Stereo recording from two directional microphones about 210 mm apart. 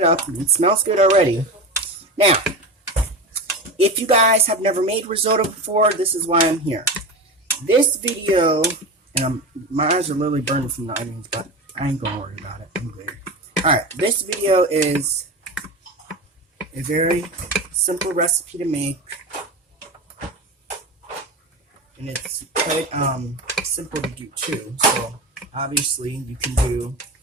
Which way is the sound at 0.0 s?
30° right (ahead or behind).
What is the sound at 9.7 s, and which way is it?
Speech, 30° right (ahead or behind).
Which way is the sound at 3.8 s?
30° right (ahead or behind).